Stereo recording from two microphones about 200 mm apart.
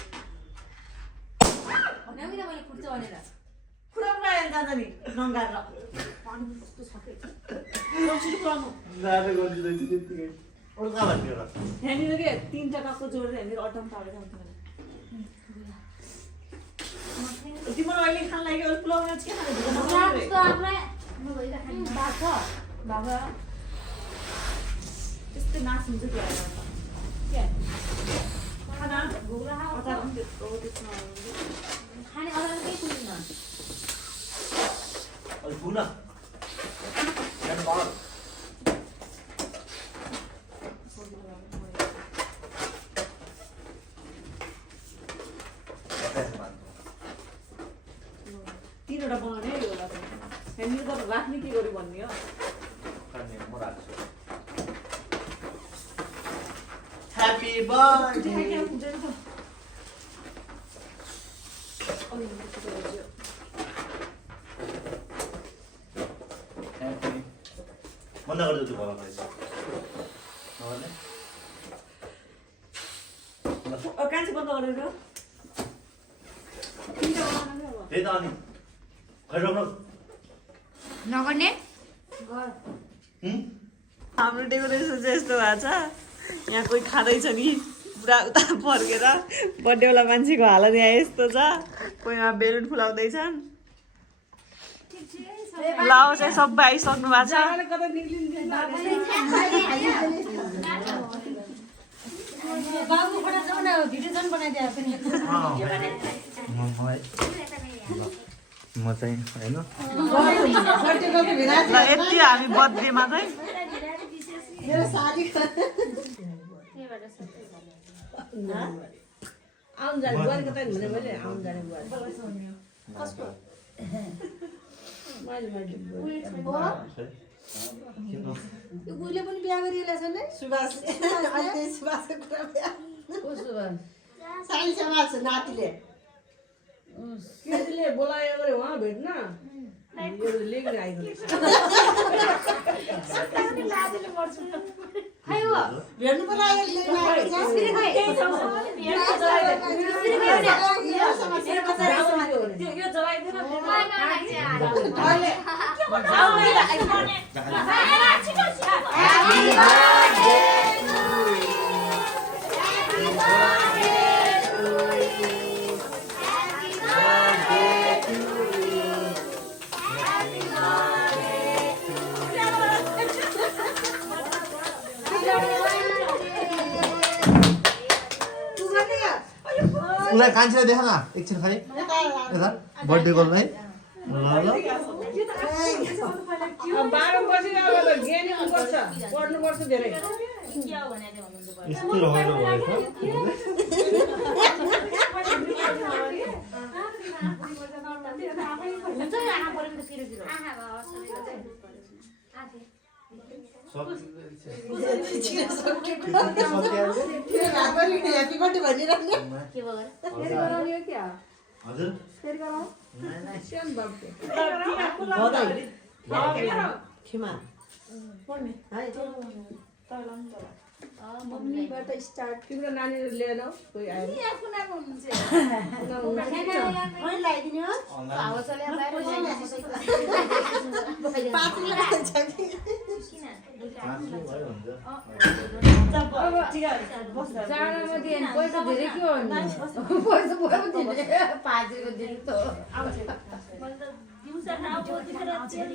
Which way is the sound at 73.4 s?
Centre (ahead or behind).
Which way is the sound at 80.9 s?
5° right (ahead or behind).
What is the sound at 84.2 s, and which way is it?
A woman's voice, 20° right (ahead or behind).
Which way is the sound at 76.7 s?
Centre (ahead or behind).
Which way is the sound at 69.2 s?
Centre (ahead or behind).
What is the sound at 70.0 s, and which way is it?
Train, centre (ahead or behind).